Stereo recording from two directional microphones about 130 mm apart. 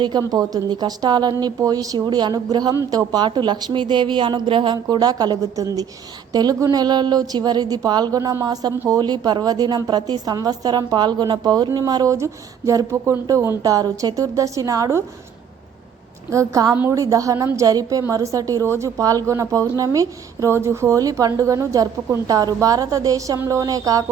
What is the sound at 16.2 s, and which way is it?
A woman's voice, 25° right (ahead or behind).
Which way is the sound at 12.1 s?
25° right (ahead or behind).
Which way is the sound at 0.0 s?
30° right (ahead or behind).